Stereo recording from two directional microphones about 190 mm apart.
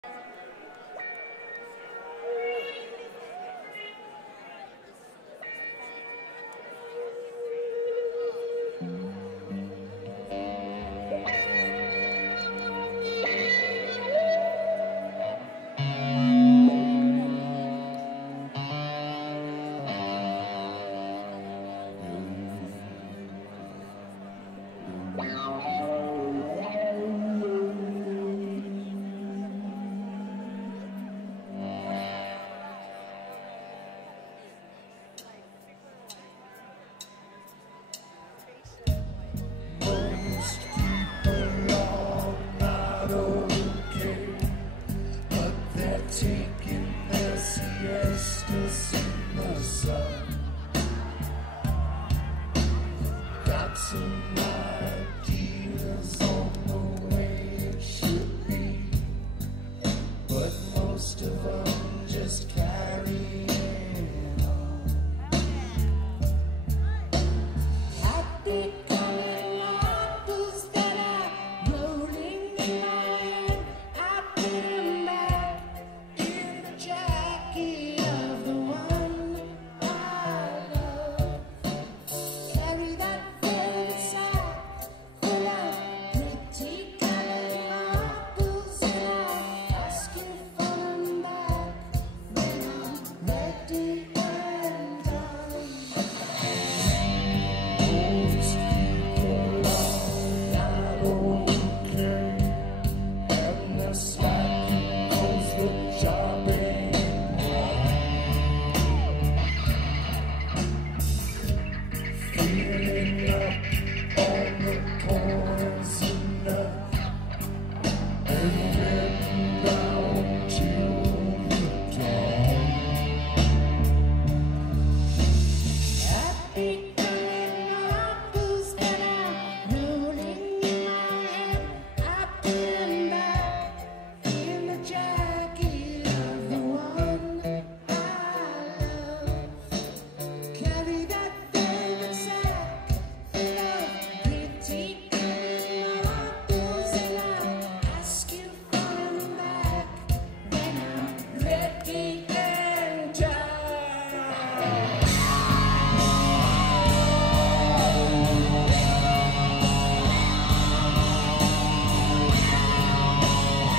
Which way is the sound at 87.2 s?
25° left (ahead or behind).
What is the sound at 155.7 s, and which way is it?
Music, 35° right (ahead or behind).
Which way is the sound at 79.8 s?
30° right (ahead or behind).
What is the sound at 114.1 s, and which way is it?
Music, 35° right (ahead or behind).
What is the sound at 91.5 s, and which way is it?
Music, 20° right (ahead or behind).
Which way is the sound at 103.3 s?
25° right (ahead or behind).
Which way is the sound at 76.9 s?
40° right (ahead or behind).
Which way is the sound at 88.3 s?
25° right (ahead or behind).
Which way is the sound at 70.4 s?
30° right (ahead or behind).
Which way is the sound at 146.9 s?
30° right (ahead or behind).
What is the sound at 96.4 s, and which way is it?
Music, 30° right (ahead or behind).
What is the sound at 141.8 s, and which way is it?
Music, 30° right (ahead or behind).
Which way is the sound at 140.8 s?
60° right (ahead or behind).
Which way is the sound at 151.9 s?
50° right (ahead or behind).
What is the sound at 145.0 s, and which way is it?
Music, 55° right (ahead or behind).